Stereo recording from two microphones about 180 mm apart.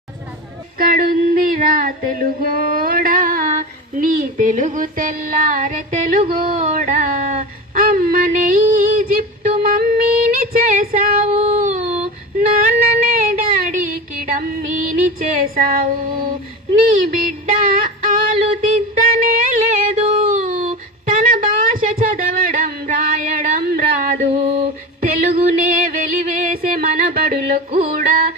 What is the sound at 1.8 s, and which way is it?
Female singing, 50° right (ahead or behind).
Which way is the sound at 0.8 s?
50° right (ahead or behind).